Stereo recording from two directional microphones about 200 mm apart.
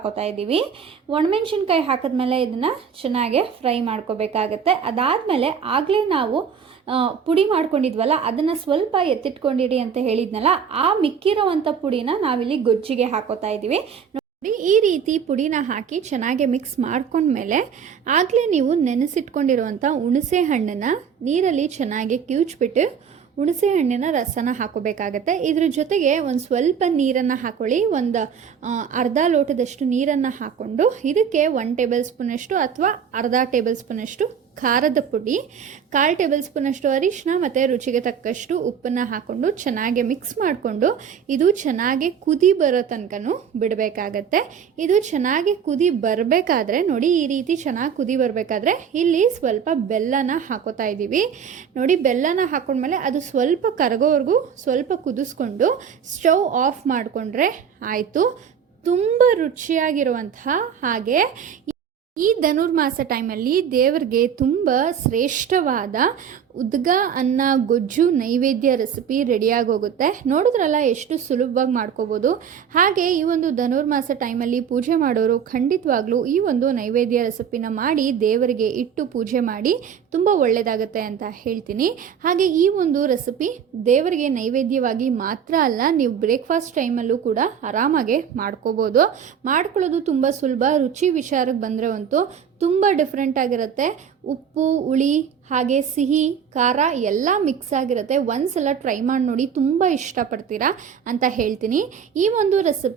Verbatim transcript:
ಹಾಕೋತಾ ಇದ್ದೀವಿ. ಒಣಮೆಣಸಿನ್ಕಾಯಿ ಹಾಕಿದ್ಮೇಲೆ ಇದನ್ನು ಚೆನ್ನಾಗಿ ಫ್ರೈ ಮಾಡ್ಕೋಬೇಕಾಗತ್ತೆ. ಅದಾದಮೇಲೆ ಆಗಲೇ ನಾವು ಪುಡಿ ಮಾಡ್ಕೊಂಡಿದ್ವಲ್ಲ ಅದನ್ನು ಸ್ವಲ್ಪ ಎತ್ತಿಟ್ಕೊಂಡಿರಿ ಅಂತ ಹೇಳಿದ್ನಲ್ಲ, ಆ ಮಿಕ್ಕಿರೋವಂಥ ಪುಡಿನ ನಾವಿಲ್ಲಿ ಗೊಜ್ಜಿಗೆ ಹಾಕೋತಾ ಇದ್ದೀವಿ. ನೋಡಿ, ಈ ರೀತಿ ಪುಡಿನ ಹಾಕಿ ಚೆನ್ನಾಗಿ ಮಿಕ್ಸ್ ಮಾಡ್ಕೊಂಡ್ಮೇಲೆ ಆಗಲೇ ನೀವು ನೆನೆಸಿಟ್ಕೊಂಡಿರುವಂಥ ಹುಣಸೆ ಹಣ್ಣನ್ನು ನೀರಲ್ಲಿ ಚೆನ್ನಾಗಿ ಕಿವುಚ್ಬಿಟ್ಟು ಹುಣಸೆ ಹಣ್ಣಿನ ರಸನ ಹಾಕೋಬೇಕಾಗತ್ತೆ. ಇದ್ರ ಜೊತೆಗೆ ಒಂದು ಸ್ವಲ್ಪ ನೀರನ್ನು ಹಾಕೊಳ್ಳಿ. ಒಂದು ಅರ್ಧ ಲೋಟದಷ್ಟು ನೀರನ್ನು ಹಾಕ್ಕೊಂಡು ಇದಕ್ಕೆ ಒನ್ ಟೇಬಲ್ ಸ್ಪೂನಷ್ಟು ಅಥವಾ ಅರ್ಧ ಟೇಬಲ್ ಸ್ಪೂನಷ್ಟು ಖಾರದ ಪುಡಿ, ಕಾಲು ಟೇಬಲ್ ಸ್ಪೂನಷ್ಟು ಅರಿಶಿನ ಮತ್ತು ರುಚಿಗೆ ತಕ್ಕಷ್ಟು ಉಪ್ಪನ್ನು ಹಾಕ್ಕೊಂಡು ಚೆನ್ನಾಗಿ ಮಿಕ್ಸ್ ಮಾಡಿಕೊಂಡು ಇದು ಚೆನ್ನಾಗಿ ಕುದಿ ಬರೋ ತನಕನೂ ಬಿಡಬೇಕಾಗತ್ತೆ. ಇದು ಚೆನ್ನಾಗಿ ಕುದಿ ಬರಬೇಕಾದ್ರೆ ನೋಡಿ, ಈ ರೀತಿ ಚೆನ್ನಾಗಿ ಕುದಿ ಬರಬೇಕಾದ್ರೆ ಇಲ್ಲಿ ಸ್ವಲ್ಪ ಬೆಲ್ಲನ ಹಾಕೋತಾ ಇದ್ದೀವಿ. ನೋಡಿ, ಬೆಲ್ಲನ ಹಾಕೊಂಡ್ಮೇಲೆ ಅದು ಸ್ವಲ್ಪ ಕರಗೋವರೆಗೂ ಸ್ವಲ್ಪ ಕುದಿಸ್ಕೊಂಡು ಸ್ಟವ್ ಆಫ್ ಮಾಡಿಕೊಂಡ್ರೆ ಆಯಿತು. ತುಂಬ ರುಚಿಯಾಗಿರುವಂತಹ ಹಾಗೆ ಈ ಧನುರ್ಮಾಸ ಟೈಮಲ್ಲಿ ದೇವರಿಗೆ ತುಂಬ ಶ್ರೇಷ್ಠವಾದ ಉದ್ಗ ಅನ್ನ ಗೊಜ್ಜು ನೈವೇದ್ಯ ರೆಸಿಪಿ ರೆಡಿಯಾಗಿ ಹೋಗುತ್ತೆ. ನೋಡಿದ್ರಲ್ಲ ಎಷ್ಟು ಸುಲಭವಾಗಿ ಮಾಡ್ಕೋಬೋದು. ಹಾಗೆ ಈ ಒಂದು ಧನುರ್ಮಾಸ ಟೈಮಲ್ಲಿ ಪೂಜೆ ಮಾಡೋರು ಖಂಡಿತವಾಗ್ಲೂ ಈ ಒಂದು ನೈವೇದ್ಯ ರೆಸಿಪಿನ ಮಾಡಿ ದೇವರಿಗೆ ಇಟ್ಟು ಪೂಜೆ ಮಾಡಿ ತುಂಬ ಒಳ್ಳೆಯದಾಗುತ್ತೆ ಅಂತ ಹೇಳ್ತೀನಿ. ಹಾಗೆ ಈ ಒಂದು ರೆಸಿಪಿ ದೇವರಿಗೆ ನೈವೇದ್ಯವಾಗಿ ಮಾತ್ರ ಅಲ್ಲ, ನೀವು ಬ್ರೇಕ್ಫಾಸ್ಟ್ ಟೈಮಲ್ಲೂ ಕೂಡ ಆರಾಮಾಗೆ ಮಾಡ್ಕೋಬೋದು. ಮಾಡ್ಕೊಳ್ಳೋದು ತುಂಬ ಸುಲಭ. ರುಚಿ ವಿಚಾರಕ್ಕೆ ಬಂದರೆ ಅಂತೂ ತುಂಬ ಡಿಫ್ರೆಂಟ್ ಆಗಿರುತ್ತೆ. ಉಪ್ಪು, ಹುಳಿ, ಹಾಗೆ ಸಿಹಿ, ಖಾರ ಎಲ್ಲ ಮಿಕ್ಸ್ ಆಗಿರುತ್ತೆ. ಒಂದ್ಸಲ ಟ್ರೈ ಮಾಡಿ ನೋಡಿ, ತುಂಬ ಇಷ್ಟಪಡ್ತೀರಾ ಅಂತ ಹೇಳ್ತೀನಿ. ಈ ಒಂದು ರೆಸಿಪಿ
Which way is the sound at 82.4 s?
40° right (ahead or behind).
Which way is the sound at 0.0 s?
30° right (ahead or behind).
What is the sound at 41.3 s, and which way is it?
Speech, 40° right (ahead or behind).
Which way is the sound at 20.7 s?
40° right (ahead or behind).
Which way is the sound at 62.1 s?
40° right (ahead or behind).